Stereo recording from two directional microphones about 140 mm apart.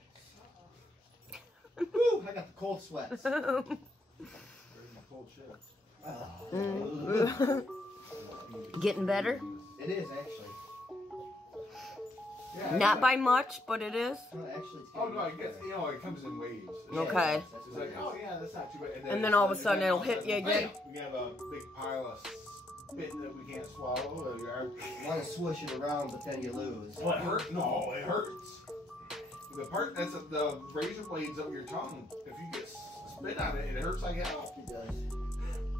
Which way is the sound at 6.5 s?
20° left (ahead or behind).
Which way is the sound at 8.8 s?
Centre (ahead or behind).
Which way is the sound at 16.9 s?
5° right (ahead or behind).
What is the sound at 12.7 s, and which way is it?
Speech, 5° right (ahead or behind).